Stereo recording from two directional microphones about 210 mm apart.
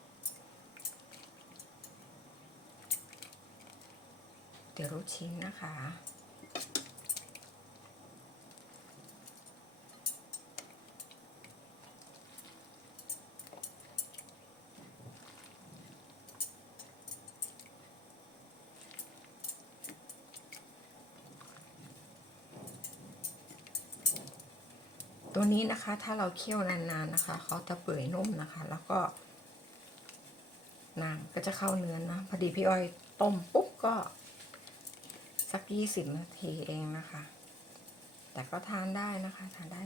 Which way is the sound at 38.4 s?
15° left (ahead or behind).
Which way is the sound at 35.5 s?
25° left (ahead or behind).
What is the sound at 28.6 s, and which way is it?
Speech, 15° left (ahead or behind).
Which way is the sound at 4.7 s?
15° left (ahead or behind).